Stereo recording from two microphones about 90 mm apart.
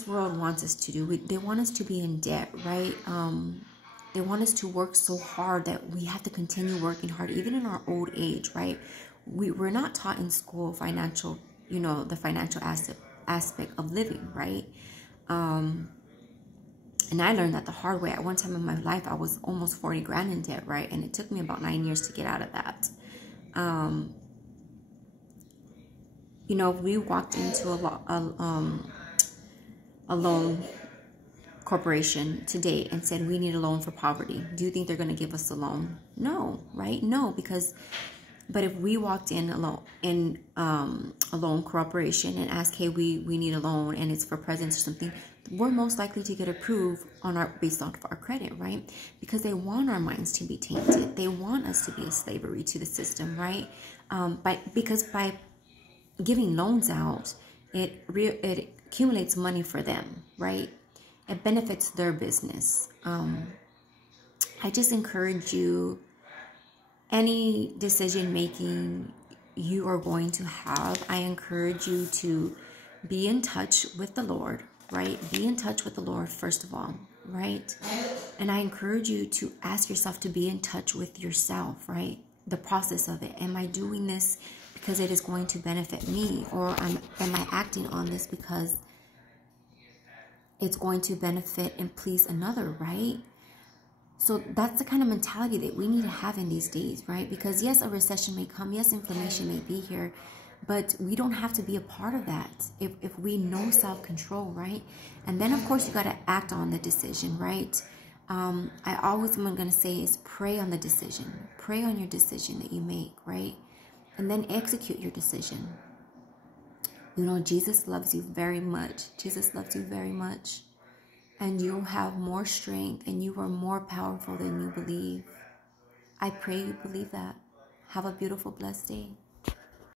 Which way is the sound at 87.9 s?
35° right (ahead or behind).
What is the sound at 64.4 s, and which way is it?
A woman's voice, 30° right (ahead or behind).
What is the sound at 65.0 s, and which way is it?
Speech, 25° right (ahead or behind).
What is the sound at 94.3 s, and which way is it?
A woman's voice, 25° right (ahead or behind).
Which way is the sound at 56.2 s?
35° right (ahead or behind).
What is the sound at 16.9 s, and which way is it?
Speech, 25° right (ahead or behind).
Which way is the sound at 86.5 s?
30° right (ahead or behind).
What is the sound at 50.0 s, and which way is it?
A woman's voice, 30° right (ahead or behind).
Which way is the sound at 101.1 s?
25° right (ahead or behind).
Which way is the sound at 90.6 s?
30° right (ahead or behind).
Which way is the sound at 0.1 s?
30° right (ahead or behind).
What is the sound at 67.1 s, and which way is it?
Speech, 30° right (ahead or behind).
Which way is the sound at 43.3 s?
30° right (ahead or behind).